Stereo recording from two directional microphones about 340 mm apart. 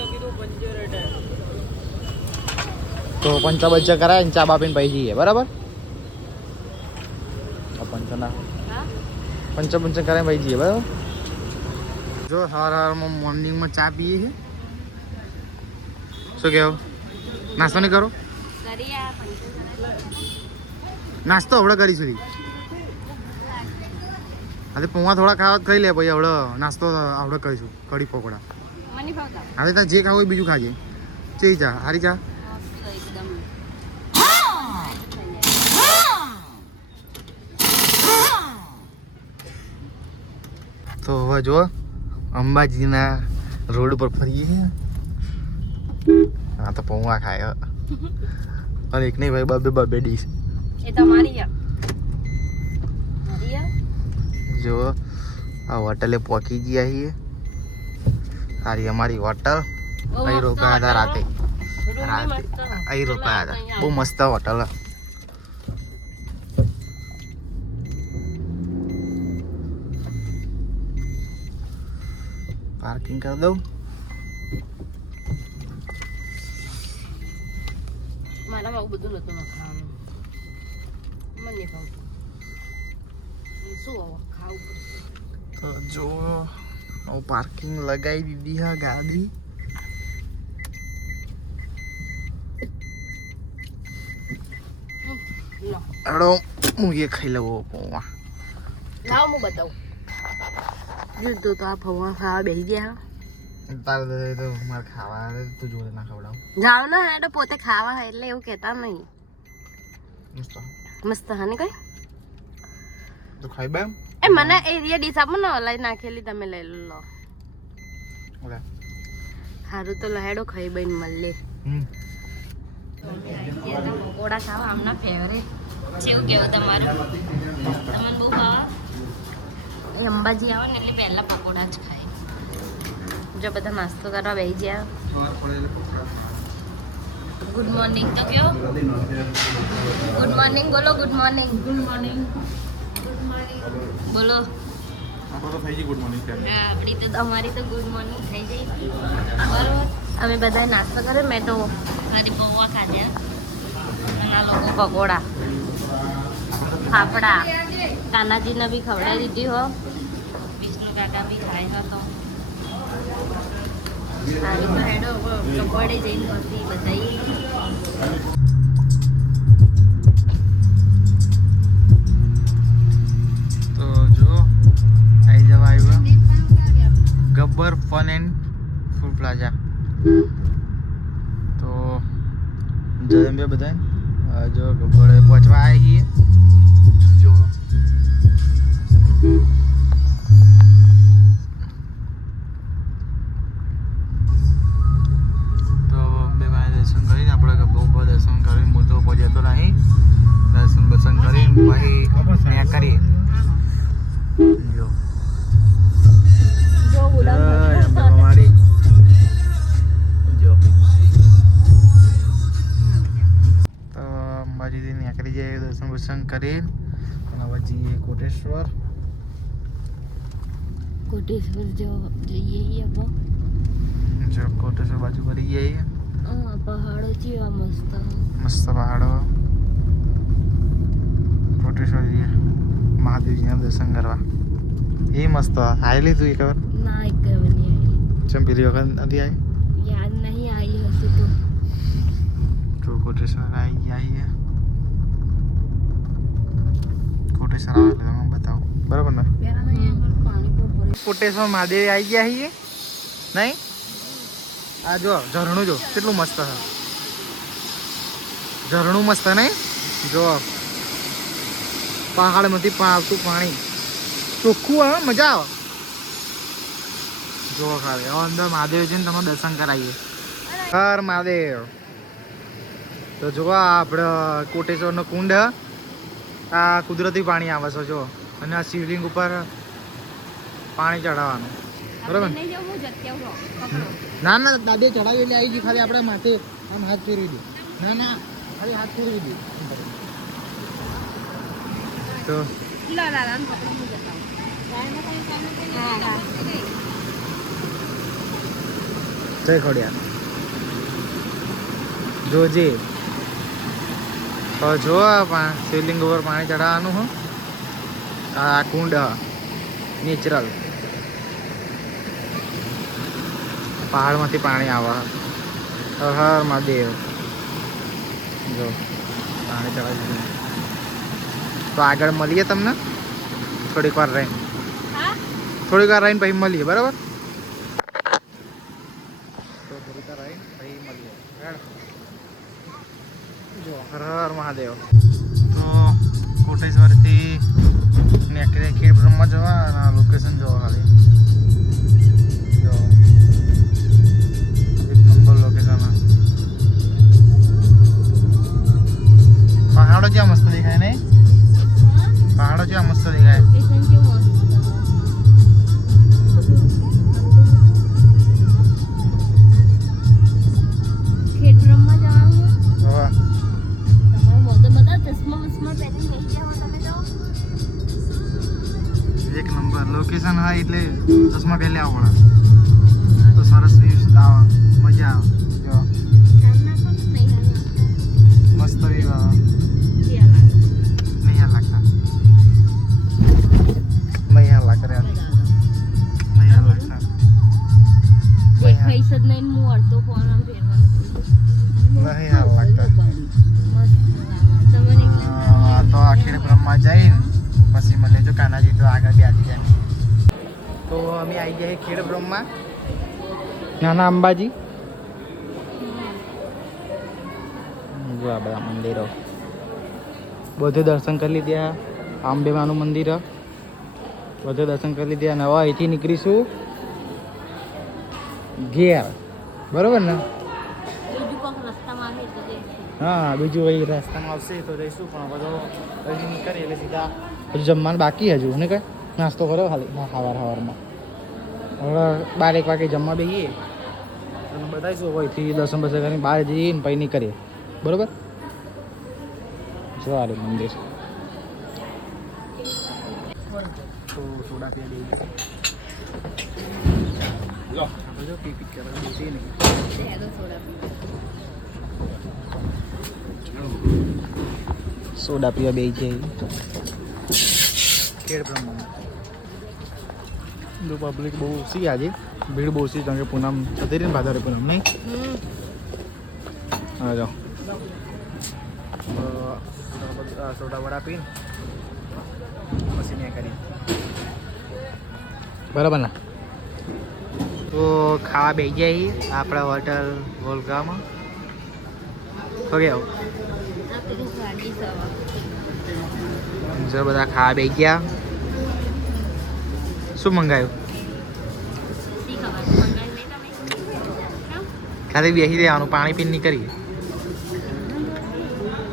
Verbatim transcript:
તો પંચા બચ્ચા કરાય ને ચા બાપીને પછી જઈએ બરાબર. પંચના પંચા પંચા કરાય પછી જઈએ બરાબર. જો સવાર સવારમાં મોર્નિંગમાં ચા પીએ છે. શું કહેવું? નાસ્તો નહીં કરો? નાસ્તો હવડે કરી સુધી આજે પૌવા થોડા ખાવા ખાઈ લે પછી હવડે નાસ્તો આવડે કરીશું. કઢી પકોડા હવે ત્યાં જે ખાવું હોય બીજું ખાજે. ચેવી ચા? સારી ચા? તો હવે જો અંબાજીના રોડ પર ફરીએ છીએ. હા તો પૌવા ખાય અને એક નહીં ભાઈ બબે બબે ડીશ એ તમારી જો આ હોટલે પહોંચી ગયા છીએ. સારી અમારી હોટલ અહીં રોકાયા હતા રાતે રાતે અહીં રોકાયા હતા. બહુ મસ્ત હોટલ. પાર્કિંગ કરી દઉં. મારા આવું બધું નતું ખાવાનું. મને નહીં ભાવતું. શું ખાવું તો જો હું પાર્કિંગ લગાવી દીધી હા ગાડી. અડો હું એ ખાઈ લઉં પૌવા. લાવ હું બતાવું. તો તો આ પૌવા ખાવા બેસી ગયા. તારે તો મારે ખાવા તું જોડે ના ખવડાવ. જાવ ને એટલે પોતે ખાવા એટલે એવું કહેતા નહીં. મસ્ત મસ્ત હા ને કઈ તો ખાઈ બે. એ મને એરિયા ડીશ આપો ને લઈ નાખેલી તમે લઈ લો. ઓકે સારું તો લહેડો ખાઈ બેન મળે. હમ પકોડા ખાવા આમના ફેવરેટ કેવું કેવું તમારું? તમને બહુ ખાવા? એ અંબાજી આવે ને એટલે પહેલા પકોડા જ ખાય. જો બધા નાસ્તો કરવા બેસી ગયા. ગુડ મોર્નિંગ તો કયો? ગુડ મોર્નિંગ બોલો. Good morning. ગુડ મોર્નિંગ બોલો. આપણી તો અમારી તો ગુડ મોર્નિંગ થઈ જાય બરોબર. અમે બધાએ નાસ્તો કર્યો. મેં તો મારી પૌવા ખાધ્યા અને આ લોકો પકોડા ફાફડા કાનાજીને બી ખવડાવી દીધી હો. વિષ્ણુ કાકા બી ખાય હતો. સારી તો હેડો કપડે જઈને પછી બધાઈ. તો જો આવી જવા આવ્યા Gabbar fun and food plaza. તો જય બે બધા જો ગબ્બરે પહોંચવા આવી છીએ. જો દર્શન કરીને આપણે ગબ્બર દર્શન કરીને મોટો પહોંચ્યો તો નહીં. દર્શન દર્શન કરીને પછી ત્યાં કરીએ. જો અમારી જો તો અંબાજીથી નીકળી જાય દર્શન દર્શન કરીને અને પછી કોટેશ્વર કોટેશ્વર જો જઈએ હવે. જો કોટેશ્વર બાજુ કરી જઈએ. પહાડો જેવા મસ્ત મસ્ત પહાડો. કોટેશ્વર મહાદેવજીના દર્શન કરવા એ મસ્ત. આવેલી તું એક વાર? ના એક વાર નહીં આવેલી. ચમ પેલી વખત નથી આવી? યાદ નહીં આવી હશે તો. તો કોટેશ્વર આવી આવીએ. કોટેશ્વર આવે એટલે તમે બતાવો બરાબર ને. કોટેશ્વર મહાદેવ આવી ગયા છીએ. નહીં? આ જો ઝરણું જો કેટલું મસ્ત છે. ઝરણું મસ્ત નહીં? જો પહાડમાંથી આવતું પાણી ચોખ્ખું આવે, મજા આવે. જો ખાલી હવે અંદર મહાદેવ જઈને તમે દર્શન કરાવીએ. હર મહાદેવ. તો જો આપણે કોટેશ્વરનો કુંડ, આ કુદરતી પાણી આવે છે જો, અને આ શિવલિંગ ઉપર પાણી ચડાવવાનું, બરાબર? ના ના દાદે ચડાવી એટલે આવી ગઈ. ખાલી આપણે માથે આમ હાથ ફેરવી દે. ના ના ખાલી હાથ ફેરવી દે. તો જય ખોડિયાર. જોજે તો જો શિવલિંગ ઉપર પાણી ચડાવવાનું. હું આ કુંડ નેચરલ પહાડમાંથી પાણી આવે. હર મહાદેવ. જો પાણી ચડાવી દીધું. તો આગળ મળીએ તમને થોડીક વાર રહીને. થોડીક વાર રહીને પછી મળીએ, બરાબર? તો થોડીક વાર રહીને પછી મળીએ. જો હર હર મહાદેવ. તો કોટેશ્વરથી નીકળે ખીર બ્રહ્મા જવા, અને લોકેશન જોવા ખાલી. જો એક નંબર લોકેશન. પહાડો ક્યાં મસ્ત દેખાય નહીં? પહાડો ક્યાં મસ્ત દેખાય. એક નંબર લોકેશન હા, એટલે ચશ્મા પહેલે આવવા તો સરસ વ્યૂ આવે, મજા આવે. જો મસ્ત વ્યૂ આવે. નહીં લાગતા નહીં લાગતા નહીં લાગતા પૈસા જ નહીં. હું અડધો ફોન આમ ફેરવાનો નહીં હાલ લાગતા. તો આખીર બ્રહ્મા જઈને પછી મને જો કાનાજી તો આગળ બી જાય. તો અમે આવી ગયા ખેડ બ્રહ્મા, નાના અંબાજી. જો આ બધા મંદિરો બધે દર્શન કરી લીધા. અંબેમાનું મંદિર બધે દર્શન કરી લીધા. અને હવે અહીંથી નીકળીશું ઘેર, બરોબર ને? હા બીજું વહી રસ્તામાં આવશે તો જઈશું, પણ બધો અહીંથી નીકળીએ એટલે સીધા હજુ જમવાનું બાકી. હજુ ને કઈ નાસ્તો કર્યો ખાલી સવાર સવારમાં. હવે બાર એક વાગે જમવા બેસીએ અને બતાવીશું. અહીંથી દર્શન બસ કરીને બહાર જઈએ ને પછી નીકળીએ, બરાબર? જો આ મંદિર. તો સોડા પીએ દઈએ. જો પી પી કરે બેસી નહીં. સોડા પીવા બે છે ખેડ બ્રહ્મા. જો પબ્લિક બહુ ઓછી આજે, ભીડ બહુ ઓછી, કારણ કે પૂનમ થતી રહી ને, ભાદરે પૂનમ નહીં. હા જો સોડા વડા પીને પછી ત્યાં કરી, બરાબર ને? તો ખાવા બેસી જઈએ આપણા હોટલ વોલ્ગામાં. ઓકે આવું જો બધા ખાવા બેસી ગયા. શું મંગાવ્યું? ખાલી બેસી દેવાનું, પાણી પીને નીકળીએ.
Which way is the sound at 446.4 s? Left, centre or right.
Centre.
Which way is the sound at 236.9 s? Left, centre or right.
Left.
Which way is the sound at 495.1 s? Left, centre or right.
Centre.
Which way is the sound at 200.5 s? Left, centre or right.
Centre.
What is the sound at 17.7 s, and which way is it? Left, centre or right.
Speech, centre.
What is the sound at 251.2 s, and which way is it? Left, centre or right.
Speech, centre.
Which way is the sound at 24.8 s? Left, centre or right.
Centre.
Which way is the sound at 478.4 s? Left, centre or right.
Centre.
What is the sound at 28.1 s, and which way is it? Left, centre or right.
Speech, right.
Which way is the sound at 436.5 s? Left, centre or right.
Centre.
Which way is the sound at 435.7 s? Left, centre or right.
Centre.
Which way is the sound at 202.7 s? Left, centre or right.
Centre.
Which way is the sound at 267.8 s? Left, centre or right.
Right.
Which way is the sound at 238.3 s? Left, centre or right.
Left.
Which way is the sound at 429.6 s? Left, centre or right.
Centre.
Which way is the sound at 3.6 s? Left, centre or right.
Centre.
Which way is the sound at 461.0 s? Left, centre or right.
Centre.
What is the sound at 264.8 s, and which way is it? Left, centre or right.
Speech, centre.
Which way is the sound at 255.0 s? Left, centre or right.
Centre.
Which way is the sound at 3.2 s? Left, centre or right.
Centre.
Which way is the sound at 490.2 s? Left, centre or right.
Centre.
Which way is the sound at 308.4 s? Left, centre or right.
Centre.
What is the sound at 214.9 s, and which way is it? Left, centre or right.
Speech, centre.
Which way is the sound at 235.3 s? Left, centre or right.
Centre.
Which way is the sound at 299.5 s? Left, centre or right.
Right.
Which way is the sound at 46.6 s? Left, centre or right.
Centre.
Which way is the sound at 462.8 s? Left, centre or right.
Centre.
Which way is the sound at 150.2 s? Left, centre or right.
Centre.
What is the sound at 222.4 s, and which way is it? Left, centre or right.
Speech, centre.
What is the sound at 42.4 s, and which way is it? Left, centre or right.
Speech, centre.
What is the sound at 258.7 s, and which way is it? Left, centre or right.
Speech, right.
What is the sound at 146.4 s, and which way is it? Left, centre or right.
Speech, centre.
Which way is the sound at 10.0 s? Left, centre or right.
Centre.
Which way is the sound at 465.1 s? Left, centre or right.
Centre.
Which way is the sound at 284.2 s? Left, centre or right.
Centre.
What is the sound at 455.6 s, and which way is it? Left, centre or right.
Speech, centre.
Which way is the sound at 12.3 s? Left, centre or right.
Centre.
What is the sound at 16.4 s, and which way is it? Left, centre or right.
Speech, centre.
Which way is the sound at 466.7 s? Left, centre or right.
Centre.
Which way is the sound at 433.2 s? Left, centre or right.
Centre.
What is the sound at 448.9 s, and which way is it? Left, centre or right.
Speech, centre.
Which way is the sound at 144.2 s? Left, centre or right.
Centre.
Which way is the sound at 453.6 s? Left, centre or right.
Centre.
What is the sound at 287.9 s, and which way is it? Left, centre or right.
Speech, centre.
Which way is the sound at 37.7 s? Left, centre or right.
Right.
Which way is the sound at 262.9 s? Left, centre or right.
Right.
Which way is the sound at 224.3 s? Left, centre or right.
Centre.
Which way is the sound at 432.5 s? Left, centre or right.
Centre.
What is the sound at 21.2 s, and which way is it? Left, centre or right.
Speech, centre.